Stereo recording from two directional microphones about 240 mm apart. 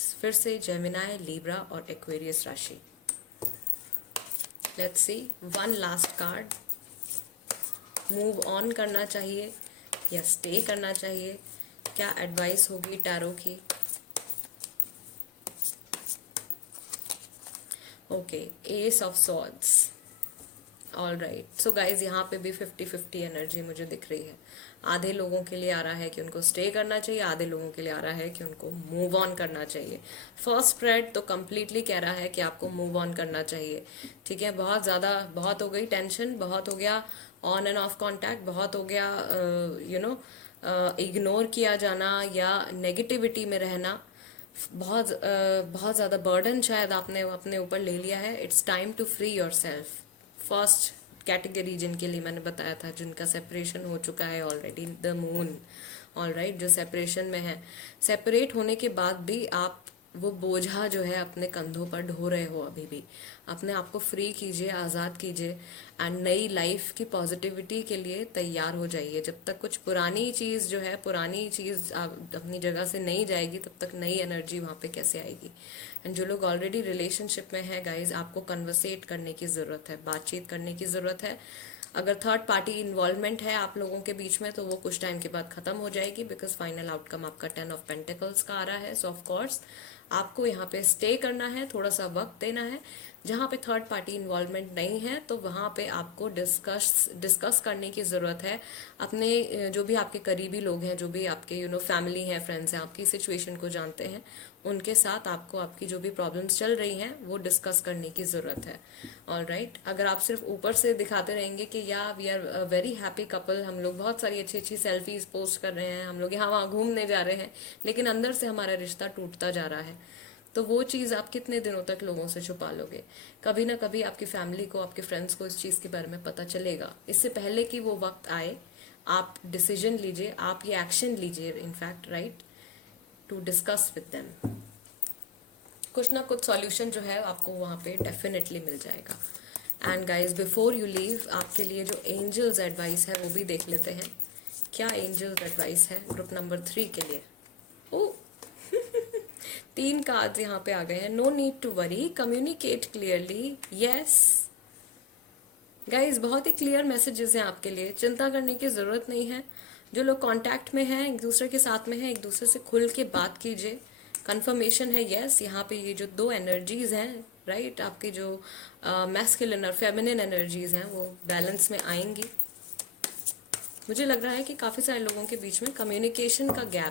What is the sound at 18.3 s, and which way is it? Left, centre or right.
A woman's voice, left.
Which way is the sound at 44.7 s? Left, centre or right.
Left.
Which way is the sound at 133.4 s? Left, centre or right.
Left.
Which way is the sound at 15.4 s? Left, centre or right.
Left.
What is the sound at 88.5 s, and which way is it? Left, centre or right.
A woman's voice, left.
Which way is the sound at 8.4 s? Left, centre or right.
Left.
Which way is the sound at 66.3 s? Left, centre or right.
Left.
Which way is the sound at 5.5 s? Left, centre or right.
Left.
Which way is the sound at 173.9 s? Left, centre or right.
Left.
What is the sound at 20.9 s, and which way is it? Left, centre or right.
A woman's voice, left.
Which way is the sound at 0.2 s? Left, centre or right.
Left.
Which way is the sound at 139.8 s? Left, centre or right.
Left.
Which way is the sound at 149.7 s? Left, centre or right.
Left.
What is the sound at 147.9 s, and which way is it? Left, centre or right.
A woman's voice, left.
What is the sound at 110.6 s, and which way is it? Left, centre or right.
A woman's voice, left.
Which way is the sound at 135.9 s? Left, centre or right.
Left.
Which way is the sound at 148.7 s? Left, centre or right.
Left.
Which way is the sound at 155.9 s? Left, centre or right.
Left.